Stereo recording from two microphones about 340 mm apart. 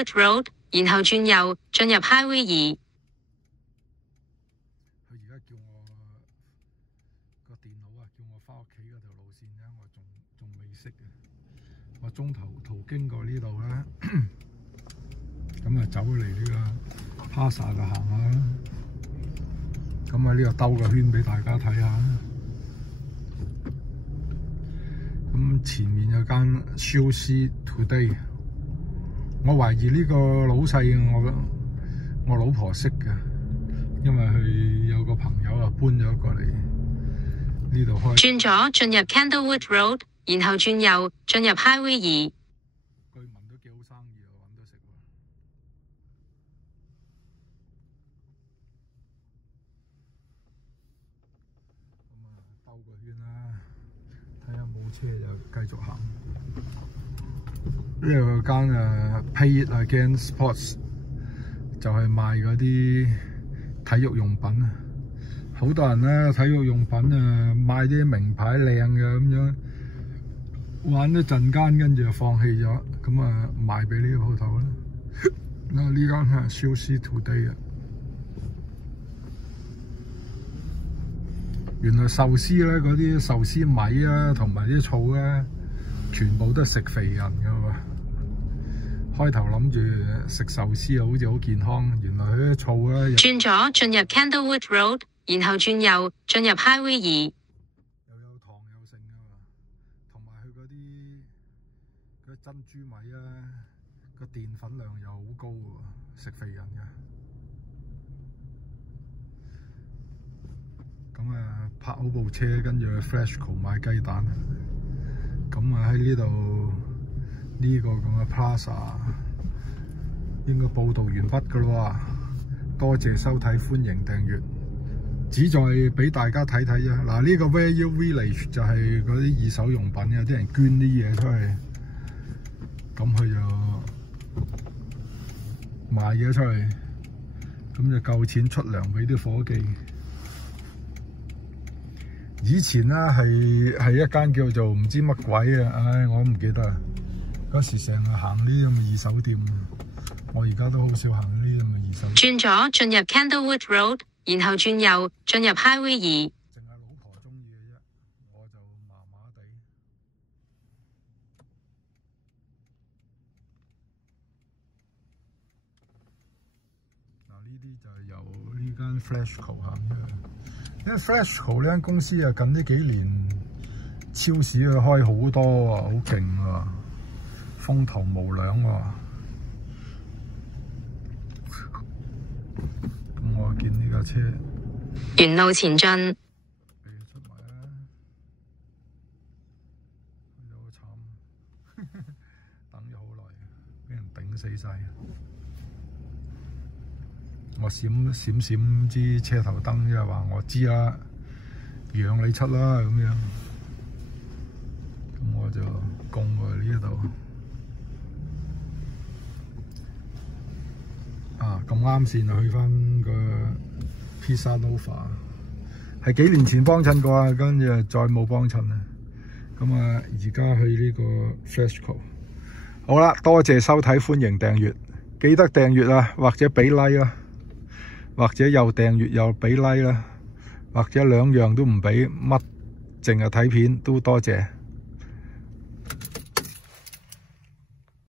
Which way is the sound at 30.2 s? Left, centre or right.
Centre.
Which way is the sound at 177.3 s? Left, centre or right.
Centre.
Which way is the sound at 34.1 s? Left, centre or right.
Centre.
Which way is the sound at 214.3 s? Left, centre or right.
Centre.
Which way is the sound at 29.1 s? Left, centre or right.
Centre.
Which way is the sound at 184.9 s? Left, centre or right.
Centre.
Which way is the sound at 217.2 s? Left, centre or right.
Centre.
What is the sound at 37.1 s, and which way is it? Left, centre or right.
Speech, centre.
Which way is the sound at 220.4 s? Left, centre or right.
Right.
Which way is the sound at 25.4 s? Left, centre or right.
Centre.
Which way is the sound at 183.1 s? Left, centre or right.
Centre.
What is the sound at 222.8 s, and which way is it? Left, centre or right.
Speech, centre.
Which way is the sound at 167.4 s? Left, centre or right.
Centre.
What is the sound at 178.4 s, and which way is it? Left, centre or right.
Speech, centre.